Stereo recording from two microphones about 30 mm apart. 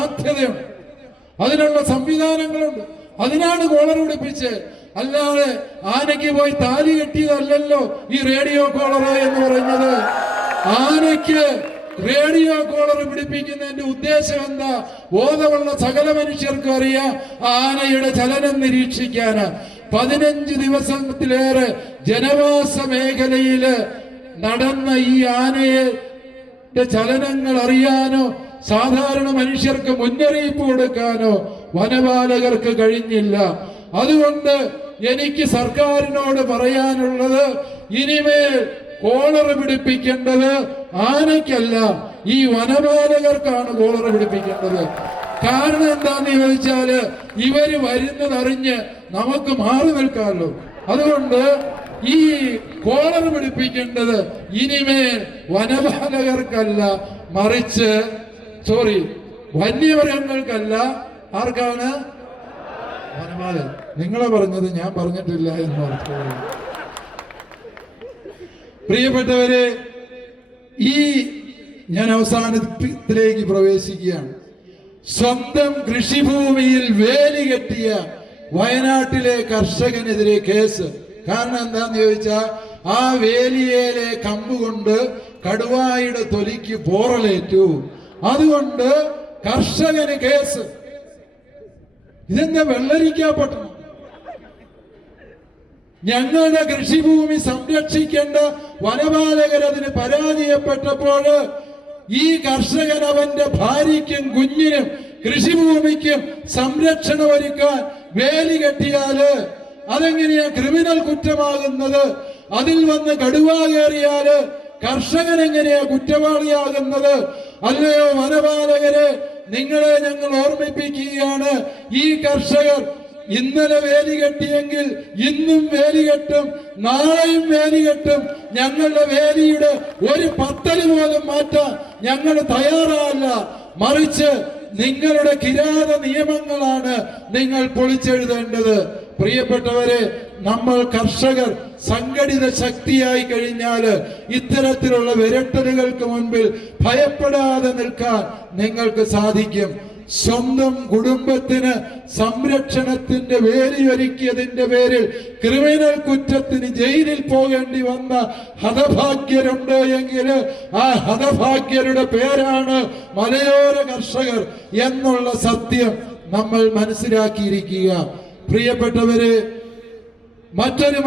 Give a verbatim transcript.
സാധ്യതയുണ്ട്, അതിനുള്ള സംവിധാനങ്ങളുണ്ട്. അതിനാണ് കോളർ പിടിപ്പിച്ച്, അല്ലാതെ ആനയ്ക്ക് പോയി താലി കെട്ടിയതല്ലല്ലോ ഈ റേഡിയോ കോളർ എന്ന് പറയുന്നത്. ആനയ്ക്ക് റേഡിയോ കോളർ പിടിപ്പിക്കുന്നതിന്റെ ഉദ്ദേശം എന്താ? ബോധമുള്ള സകല മനുഷ്യർക്കും അറിയാം, ആനയുടെ ചലനം നിരീക്ഷിക്കാന്. പതിനഞ്ച് ദിവസത്തിലേറെ ജനവാസ മേഖലയില് നടന്ന ഈ ആനയെ ചലനങ്ങൾ അറിയാനോ സാധാരണ മനുഷ്യർക്ക് മുന്നറിയിപ്പ് കൊടുക്കാനോ വനപാലകർക്ക് കഴിഞ്ഞില്ല. അതുകൊണ്ട് എനിക്ക് സർക്കാരിനോട് പറയാനുള്ളത്, ഇനിമേൽ കോളർ പിടിപ്പിക്കേണ്ടത് ആനയ്ക്കല്ല, ഈ വനപാലകർക്കാണ് കോളർ പിടിപ്പിക്കേണ്ടത്. കാരണം എന്താന്ന് ചോദിച്ചാല് ഇവര് വരുന്നതറിഞ്ഞ് നമുക്ക് മാറി നിൽക്കാമല്ലോ. അതുകൊണ്ട് ഈ കോളർ പിടിപ്പിക്കേണ്ടത് ഇനിമേൽ വനപാലകർക്കല്ല, മറിച്ച് സോറി വന്യമൃഗങ്ങൾക്കല്ല. ആർക്കാണ്? വനപാലകർ. നിങ്ങളെ പറഞ്ഞത് ഞാൻ പറഞ്ഞിട്ടില്ല എന്ന് ഓർത്തു. പ്രിയപ്പെട്ടവരെ, ഈ ഞാൻ അവസാനത്തിലേക്ക് പ്രവേശിക്കുകയാണ്. സ്വന്തം കൃഷിഭൂമിയിൽ വേലി കെട്ടിയ വയനാട്ടിലെ കർഷകനെതിരെ കേസ്. കാരണം എന്താന്ന് ചോദിച്ചാൽ ആ വേലിയേലെ കമ്പ് കൊണ്ട് കടുവായുടെ തൊലിക്ക് പോറലേറ്റു. അതുകൊണ്ട് കർഷകന് കേസ്. ഇതെന്താ വെള്ളരിക്കപ്പെട്ടണം? ഞങ്ങളുടെ കൃഷിഭൂമി സംരക്ഷിക്കേണ്ട വനപാലകർ അതിന് പരാജയപ്പെട്ടപ്പോൾ ഈ കർഷകൻ അവന്റെ ഭാര്യയ്ക്കും കുഞ്ഞിനും കൃഷിഭൂമിക്കും സംരക്ഷണം ഒരുക്കാൻ വേലി കെട്ടിയാല് അതെങ്ങനെയാ ക്രിമിനൽ കുറ്റമാകുന്നത്? അതിൽ വന്ന് കടുവ കയറിയാല് കർഷകൻ എങ്ങനെയാ കുറ്റവാളിയാകുന്നത്? അല്ലയോ വനപാലകരെ, നിങ്ങളെ ഞങ്ങൾ ഓർമ്മിപ്പിക്കുകയാണ്, ഈ കർഷകർ ഇന്നലെ വേലി കെട്ടിയെങ്കിൽ ഇന്നും വേലി കെട്ടും, നാളെയും വേലി കെട്ടും. ഞങ്ങളുടെ വേലിയുടെ ഒരു പത്തല് പോലും മാറ്റാൻ ഞങ്ങൾ തയ്യാറല്ല. മറിച്ച് നിങ്ങളുടെ കിരാത നിയമങ്ങളാണ് നിങ്ങൾ പൊളിച്ചെഴുതേണ്ടത്. പ്രിയപ്പെട്ടവരെ, നമ്മൾ കർഷകർ സംഘടിത ശക്തിയായി കഴിഞ്ഞാൽ ഇത്തരത്തിലുള്ള വിരട്ടലുകൾക്ക് മുൻപിൽ ഭയപ്പെടാതെ നിൽക്കാൻ നിങ്ങൾക്ക് സാധിക്കും. സ്വന്തം കുടുംബത്തിന് സംരക്ഷണത്തിന്റെ വേലിയൊരുക്കിയതിന്റെ പേരിൽ ക്രിമിനൽ കുറ്റത്തിന് ജയിലിൽ പോകേണ്ടി വന്ന ഹതഭാഗ്യരുണ്ട് എങ്കിൽ ആ ഹതഭാഗ്യരുടെ പേരാണ് മലയോര കർഷകർ എന്നുള്ള സത്യം നമ്മൾ മനസ്സിലാക്കിയിരിക്കുക. പ്രിയപ്പെട്ടവരെ, മറ്റൊരു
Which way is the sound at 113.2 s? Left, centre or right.
Right.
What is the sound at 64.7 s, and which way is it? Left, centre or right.
A man's voice, right.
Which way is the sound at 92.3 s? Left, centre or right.
Right.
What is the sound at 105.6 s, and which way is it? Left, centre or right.
A man's voice, right.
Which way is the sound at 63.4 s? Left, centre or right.
Right.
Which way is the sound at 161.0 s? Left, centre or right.
Right.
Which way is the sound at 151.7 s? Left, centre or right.
Right.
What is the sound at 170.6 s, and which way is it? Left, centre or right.
A man's voice, right.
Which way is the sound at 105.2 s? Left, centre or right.
Right.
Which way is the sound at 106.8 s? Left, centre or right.
Right.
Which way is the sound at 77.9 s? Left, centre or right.
Right.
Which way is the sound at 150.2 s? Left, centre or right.
Right.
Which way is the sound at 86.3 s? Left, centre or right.
Right.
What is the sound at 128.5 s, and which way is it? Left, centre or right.
A man's voice, right.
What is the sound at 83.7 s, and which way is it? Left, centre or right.
A man's voice, right.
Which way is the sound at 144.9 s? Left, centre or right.
Right.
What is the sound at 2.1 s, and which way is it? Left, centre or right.
A man's voice, right.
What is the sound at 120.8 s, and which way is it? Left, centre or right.
A man's voice, right.